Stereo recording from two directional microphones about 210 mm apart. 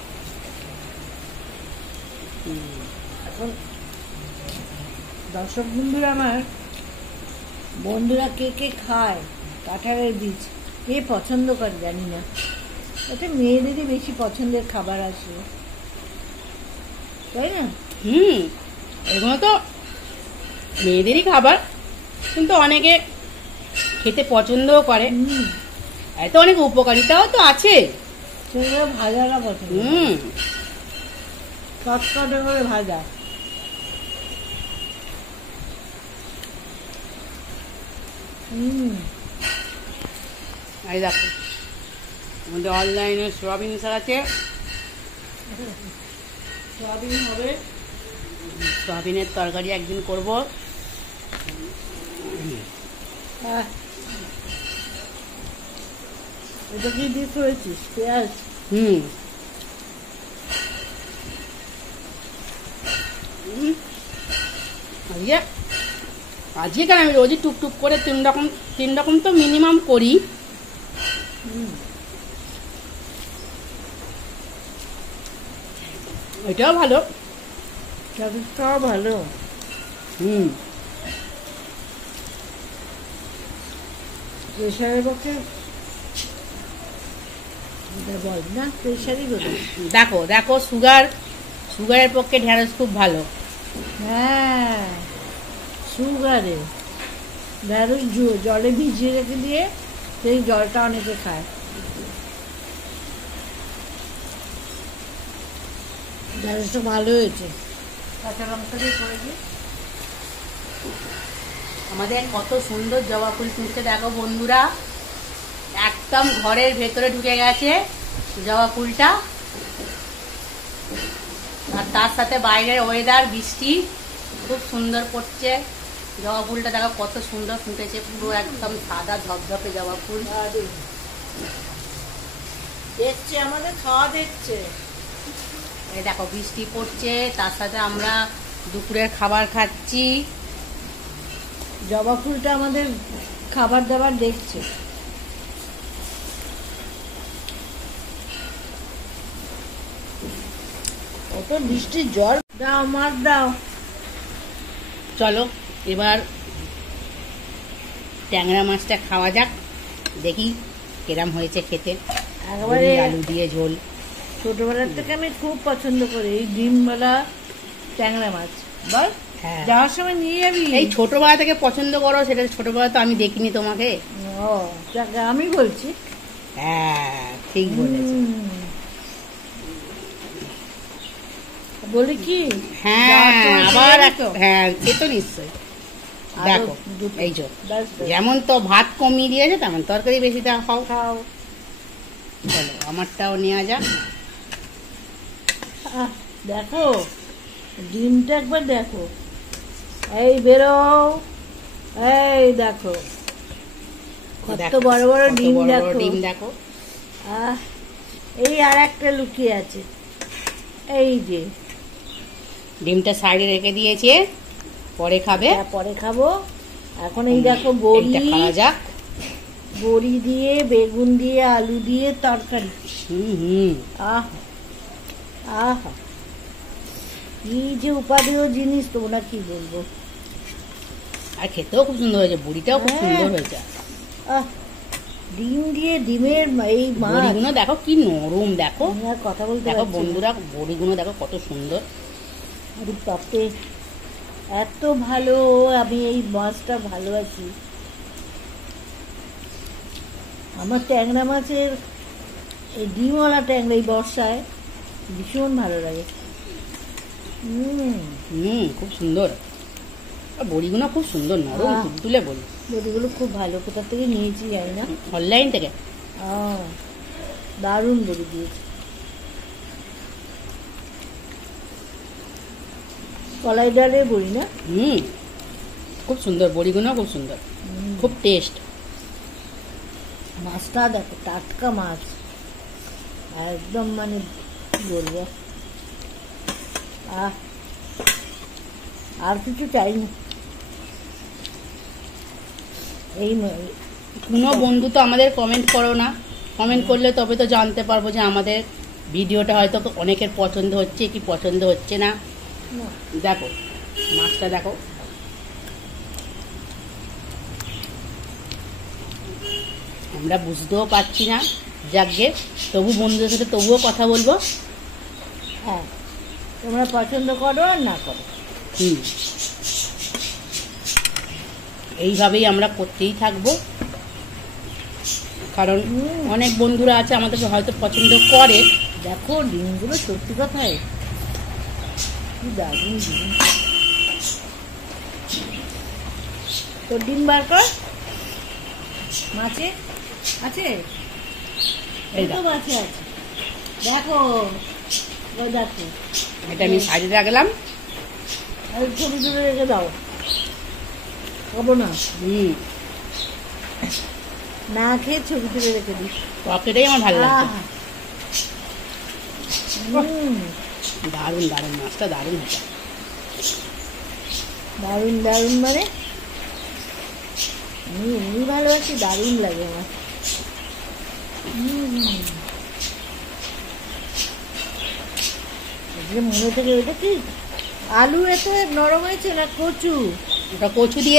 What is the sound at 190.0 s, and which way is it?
Speech, 10° left (ahead or behind).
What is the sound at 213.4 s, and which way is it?
A woman's voice, 10° left (ahead or behind).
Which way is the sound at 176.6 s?
35° right (ahead or behind).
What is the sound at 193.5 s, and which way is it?
Speech, 10° right (ahead or behind).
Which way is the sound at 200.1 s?
25° right (ahead or behind).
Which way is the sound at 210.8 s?
30° right (ahead or behind).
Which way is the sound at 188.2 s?
10° right (ahead or behind).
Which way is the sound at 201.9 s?
25° right (ahead or behind).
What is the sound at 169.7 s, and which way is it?
A woman's voice, 35° right (ahead or behind).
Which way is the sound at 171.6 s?
10° right (ahead or behind).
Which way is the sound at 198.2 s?
25° right (ahead or behind).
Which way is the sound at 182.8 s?
35° right (ahead or behind).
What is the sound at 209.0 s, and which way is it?
Speech, 15° right (ahead or behind).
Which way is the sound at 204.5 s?
Centre (ahead or behind).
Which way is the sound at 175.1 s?
25° right (ahead or behind).